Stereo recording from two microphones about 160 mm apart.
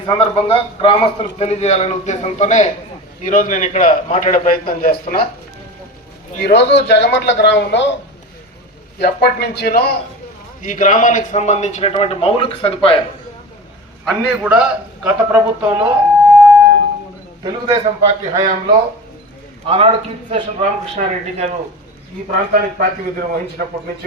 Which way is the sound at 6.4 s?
90° left.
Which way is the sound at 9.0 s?
85° left.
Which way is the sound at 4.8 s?
65° left (ahead or behind).